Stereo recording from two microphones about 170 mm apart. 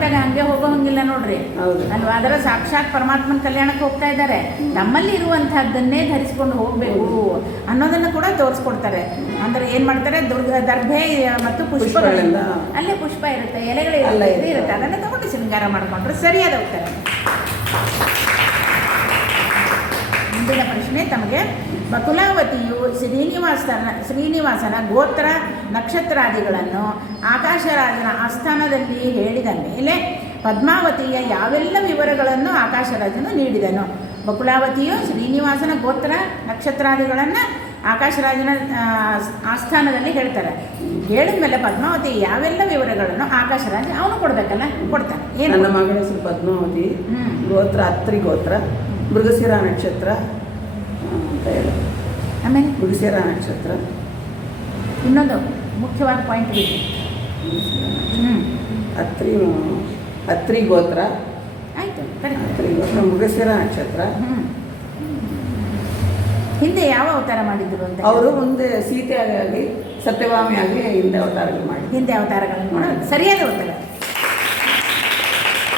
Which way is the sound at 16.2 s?
20° right (ahead or behind).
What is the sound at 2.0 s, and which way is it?
A woman's voice, 15° right (ahead or behind).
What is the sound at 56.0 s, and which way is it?
A woman's voice, 15° right (ahead or behind).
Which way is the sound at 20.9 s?
15° right (ahead or behind).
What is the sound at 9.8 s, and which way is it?
A woman's voice, 15° right (ahead or behind).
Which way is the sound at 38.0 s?
20° right (ahead or behind).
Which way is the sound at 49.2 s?
15° left (ahead or behind).